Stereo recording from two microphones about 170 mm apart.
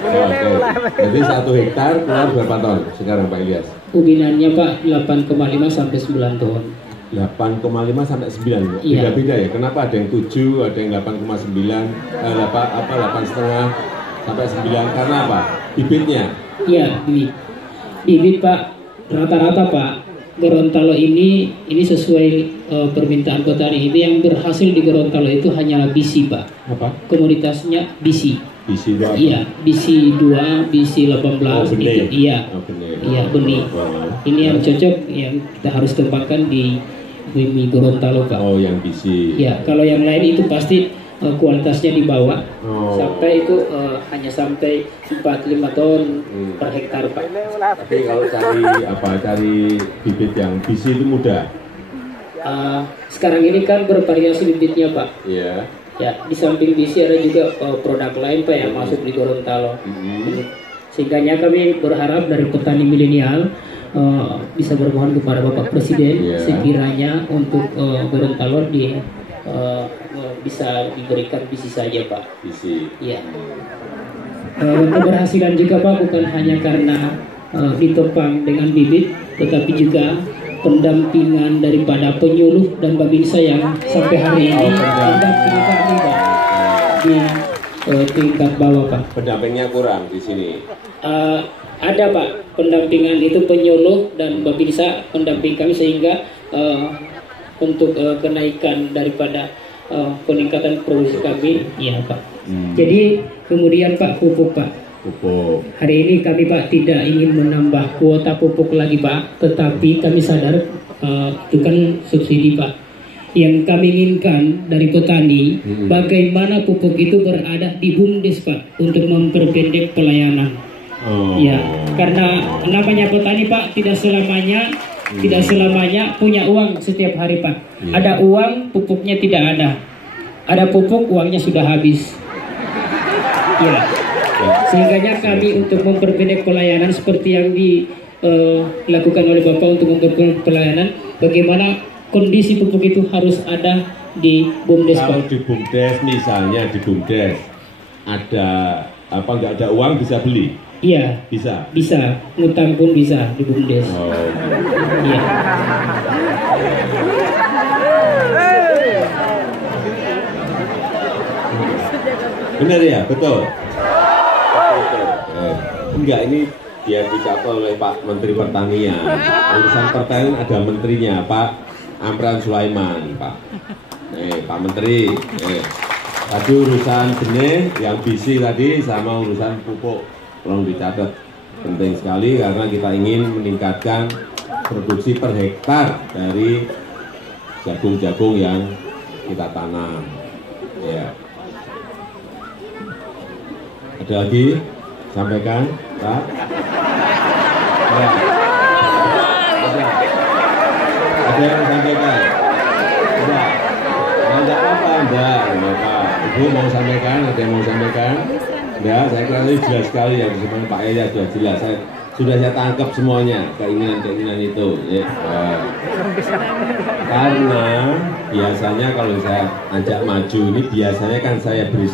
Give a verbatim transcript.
Jadi satu hektar keluar berapa ton sekarang Pak Ilyas? Ubinannya Pak delapan koma lima sampai sembilan ton. delapan koma lima sampai sembilan. Beda-beda ya. Kenapa ada yang tujuh, ada yang delapan koma sembilan, eh, apa apa delapan koma lima sampai sembilan? Karena apa? Bibitnya? Iya, bibit. Bibit Pak rata-rata Pak. Gorontalo ini ini sesuai uh, permintaan petani itu yang berhasil di Gorontalo itu hanya bisi Pak. Apa? Komoditasnya bisi. Bisi dua. Iya, bisi dua, bisi delapan belas oh, gitu. Iya. Oh, benih. Iya, benih. Oh. Ini yang cocok yang kita harus kembangkan di Bumi Gorontalo Pak. Oh, yang bisi. Iya, kalau yang lain itu pasti uh, kualitasnya di bawah. Oh. Sampai itu uh, hanya sampai empat lima ton hmm. per hektar Pak. Tapi kalau cari apa cari bibit yang bisi itu mudah. Uh, sekarang ini kan bervariasi bibitnya Pak. Iya. Ya, di samping bisi ada juga uh, produk lain Pak yang hmm. masuk di Gorontalo. Hmm. Sehingga kami berharap dari petani milenial uh, bisa bermohon kepada Bapak Presiden yeah. sekiranya untuk uh, Gorontalo di uh, bisa diberikan bisi saja Pak. Bisi. Iya. Uh, keberhasilan juga Pak bukan hanya karena uh, ditopang dengan bibit, tetapi juga pendampingan daripada penyuluh dan babinsa yang sampai hari ini mendampingi kami Pak di uh, tingkat bawah Pak. Pendampingnya kurang di sini. Uh, ada Pak pendampingan itu penyuluh dan babinsa pendamping kami sehingga uh, untuk uh, kenaikan daripada uh, peningkatan produksi kami, iya Pak. Hmm. Jadi kemudian Pak pupuk Pak. Pupuk. Hari ini kami Pak tidak ingin menambah kuota pupuk lagi Pak, tetapi kami sadar uh, itu kan subsidi Pak. Yang kami inginkan dari petani, hmm. bagaimana pupuk itu berada di BUMDes Pak untuk memperpendek pelayanan. Oh. Ya, karena namanya petani Pak tidak selamanya hmm. tidak selamanya punya uang setiap hari Pak. Yeah. Ada uang, pupuknya tidak ada. Ada pupuk, uangnya sudah habis. Ya. Sehingganya kami untuk memperpendek pelayanan seperti yang dilakukan uh, oleh Bapak untuk memperpendek pelayanan, bagaimana kondisi pupuk itu harus ada di BUMDes. Kalau di BUMDes misalnya di BUMDes ada apa nggak ada uang bisa beli? Iya. Bisa. Bisa. Ngutang pun bisa di BUMDes. Oh. Iya. Benar ya, betul. Eh, enggak, ini dia dicatat oleh Pak Menteri Pertanian. Urusan pertanian ada menterinya, Pak Amran Sulaiman, Pak. Eh, Pak Menteri. Eh, tadi urusan benih yang bisi tadi sama urusan pupuk, tolong dicatat. Penting sekali karena kita ingin meningkatkan produksi per hektar dari jagung-jagung yang kita tanam. Ya. Ada lagi? Sampaikan, Pak. Ya. Ada. Ada yang sampaikan? Tidak. Tidak apa-apa, enggak. Bapak, Ibu mau sampaikan? Ada yang mau sampaikan? Ya, saya kira ini jelas sekali yang disebutkan Pak Ilyas sudah jelas. Saya, sudah saya tangkap semuanya keinginan-keinginan itu. Ya. Ya. Karena biasanya kalau saya ajak maju ini biasanya kan saya beri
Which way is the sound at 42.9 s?
30° left (ahead or behind).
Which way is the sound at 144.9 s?
45° left (ahead or behind).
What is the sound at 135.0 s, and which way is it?
A man's voice, 65° left (ahead or behind).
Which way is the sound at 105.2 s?
60° left (ahead or behind).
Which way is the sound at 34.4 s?
40° left (ahead or behind).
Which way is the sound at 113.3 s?
50° right (ahead or behind).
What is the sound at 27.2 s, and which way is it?
A man's voice, 40° left (ahead or behind).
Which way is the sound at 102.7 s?
50° left (ahead or behind).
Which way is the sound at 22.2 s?
40° left (ahead or behind).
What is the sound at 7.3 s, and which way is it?
A man's voice, 30° left (ahead or behind).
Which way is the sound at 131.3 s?
45° left (ahead or behind).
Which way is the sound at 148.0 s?
35° left (ahead or behind).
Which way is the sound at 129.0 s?
Centre (ahead or behind).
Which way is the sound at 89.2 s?
30° left (ahead or behind).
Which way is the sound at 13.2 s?
35° left (ahead or behind).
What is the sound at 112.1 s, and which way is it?
A man's voice, 40° right (ahead or behind).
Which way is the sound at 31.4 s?
40° left (ahead or behind).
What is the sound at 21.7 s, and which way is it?
A man's voice, 35° left (ahead or behind).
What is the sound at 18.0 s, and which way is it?
A man's voice, 35° left (ahead or behind).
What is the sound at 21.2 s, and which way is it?
Speech, 5° left (ahead or behind).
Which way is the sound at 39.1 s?
45° left (ahead or behind).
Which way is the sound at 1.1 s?
30° left (ahead or behind).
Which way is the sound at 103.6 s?
55° left (ahead or behind).